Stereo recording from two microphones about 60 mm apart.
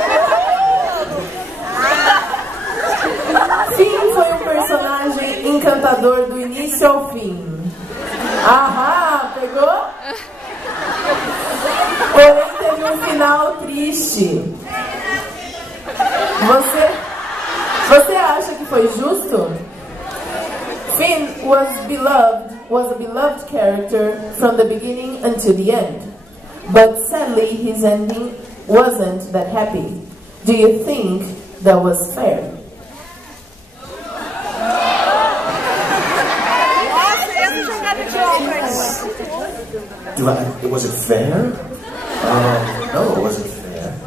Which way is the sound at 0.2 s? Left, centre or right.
Right.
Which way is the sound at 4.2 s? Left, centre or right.
Right.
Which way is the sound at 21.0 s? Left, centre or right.
Right.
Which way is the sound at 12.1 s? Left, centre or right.
Right.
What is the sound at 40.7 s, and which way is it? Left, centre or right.
A woman's voice, right.